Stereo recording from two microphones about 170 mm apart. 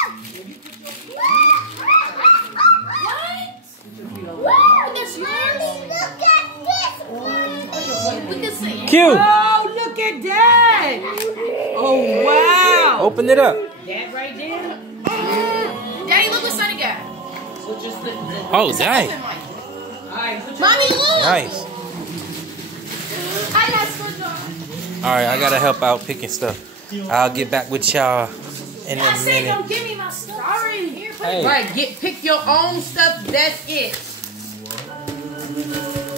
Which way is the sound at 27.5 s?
5° right (ahead or behind).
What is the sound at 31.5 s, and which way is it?
Speech, 55° left (ahead or behind).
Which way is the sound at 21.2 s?
5° right (ahead or behind).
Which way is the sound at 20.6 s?
25° right (ahead or behind).